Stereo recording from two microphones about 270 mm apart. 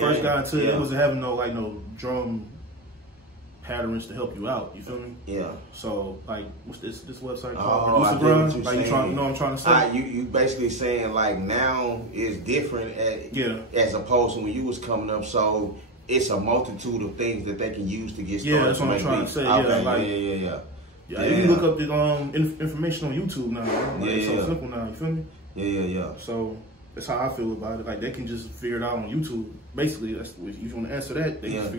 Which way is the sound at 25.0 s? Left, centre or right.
Centre.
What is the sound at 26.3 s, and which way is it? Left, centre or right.
Speech, centre.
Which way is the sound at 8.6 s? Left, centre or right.
Centre.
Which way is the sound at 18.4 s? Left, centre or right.
Centre.